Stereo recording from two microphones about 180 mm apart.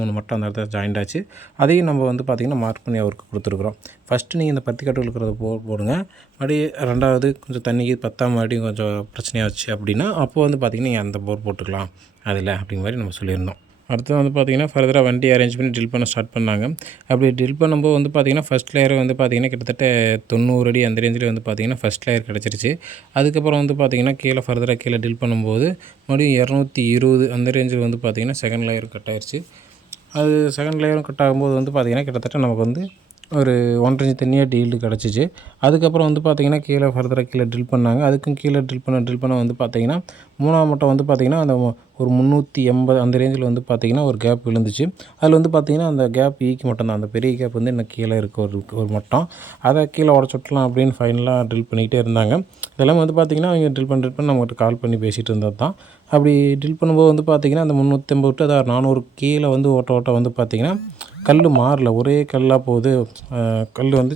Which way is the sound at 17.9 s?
35° right (ahead or behind).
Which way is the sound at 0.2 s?
Centre (ahead or behind).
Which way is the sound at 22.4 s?
10° right (ahead or behind).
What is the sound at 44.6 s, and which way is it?
Speech, 10° left (ahead or behind).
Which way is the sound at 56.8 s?
Centre (ahead or behind).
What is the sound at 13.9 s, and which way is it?
Speech, 5° right (ahead or behind).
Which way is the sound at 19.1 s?
10° right (ahead or behind).